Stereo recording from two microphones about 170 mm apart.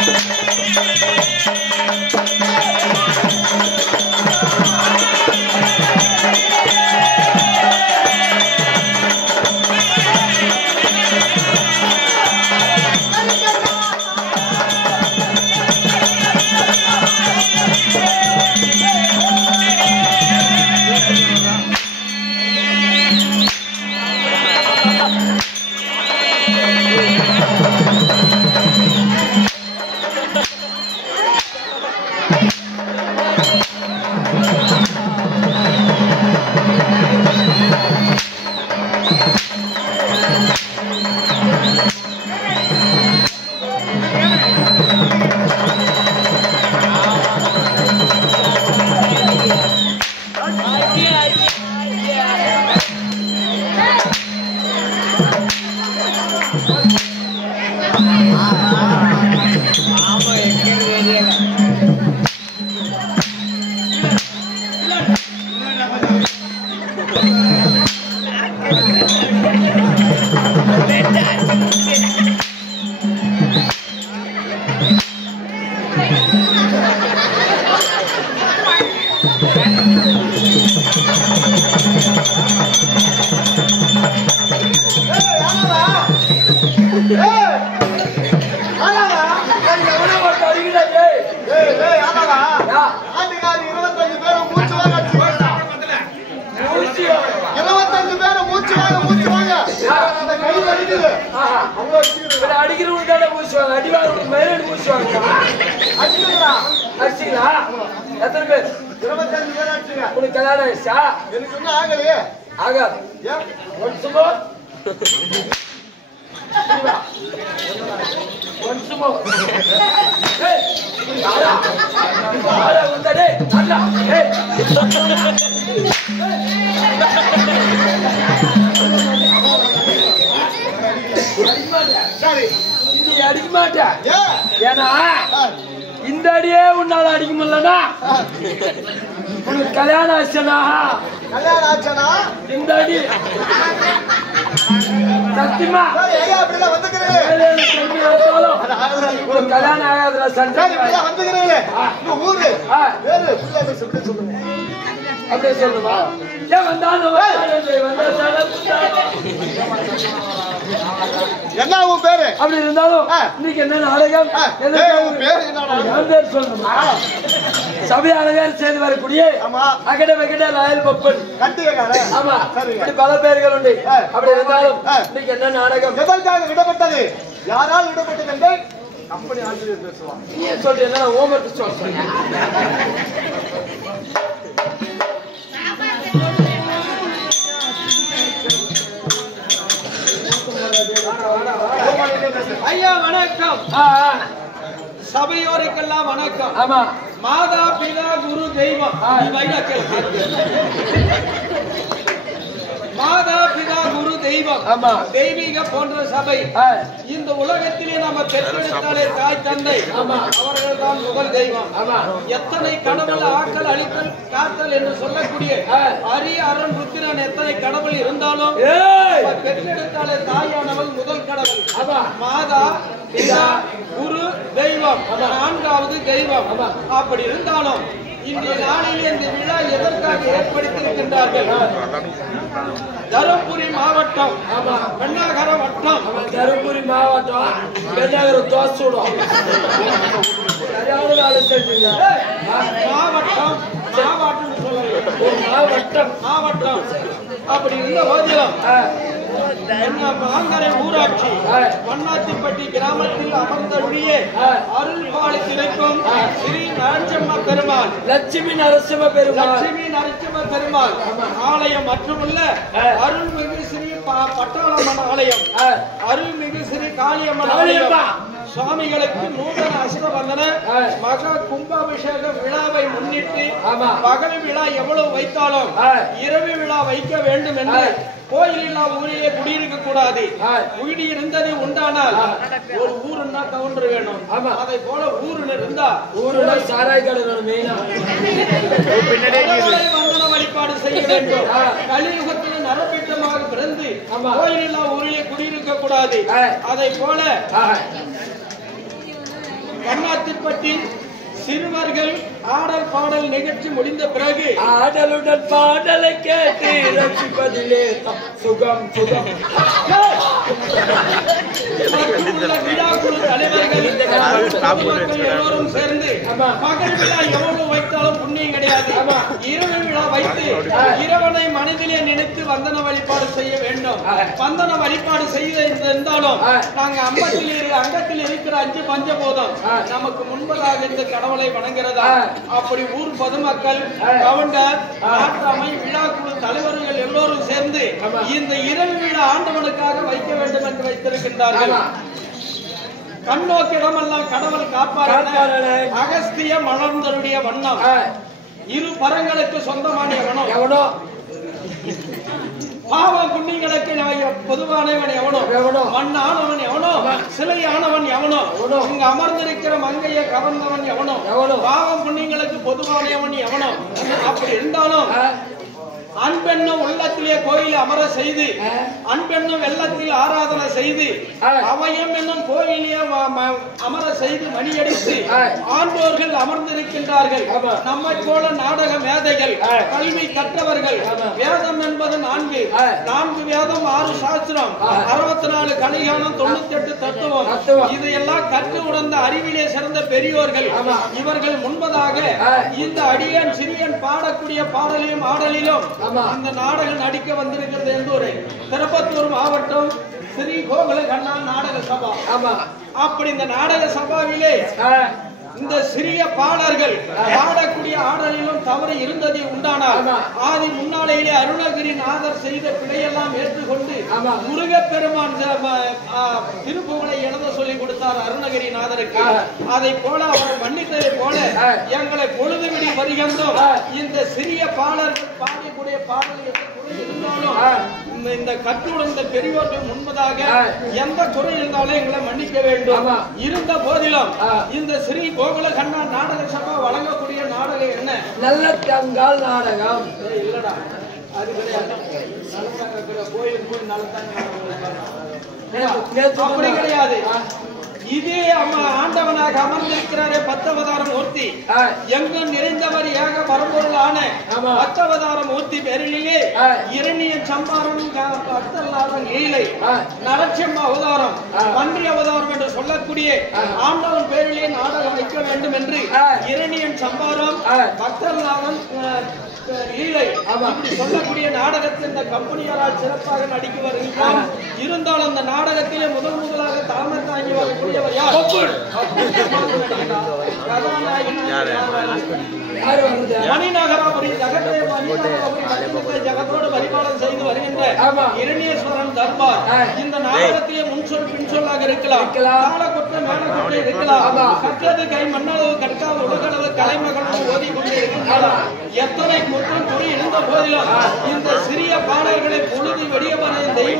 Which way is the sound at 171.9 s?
15° right (ahead or behind).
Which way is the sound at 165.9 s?
20° left (ahead or behind).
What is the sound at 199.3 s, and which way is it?
A man's voice, 35° right (ahead or behind).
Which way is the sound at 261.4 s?
35° right (ahead or behind).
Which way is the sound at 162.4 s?
20° left (ahead or behind).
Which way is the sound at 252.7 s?
35° right (ahead or behind).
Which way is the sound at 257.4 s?
35° right (ahead or behind).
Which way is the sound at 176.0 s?
15° left (ahead or behind).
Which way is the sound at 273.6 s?
35° right (ahead or behind).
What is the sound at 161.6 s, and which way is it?
Speech, centre (ahead or behind).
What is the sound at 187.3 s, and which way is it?
Music, 5° left (ahead or behind).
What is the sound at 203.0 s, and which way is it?
A man's voice, 30° right (ahead or behind).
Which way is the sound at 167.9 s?
15° right (ahead or behind).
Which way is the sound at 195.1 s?
35° right (ahead or behind).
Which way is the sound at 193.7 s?
Centre (ahead or behind).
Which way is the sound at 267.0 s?
35° right (ahead or behind).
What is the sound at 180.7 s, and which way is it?
A man's voice, 20° right (ahead or behind).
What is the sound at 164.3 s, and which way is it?
Speech, 10° right (ahead or behind).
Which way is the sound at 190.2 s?
5° left (ahead or behind).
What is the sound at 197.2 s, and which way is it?
A man's voice, 30° right (ahead or behind).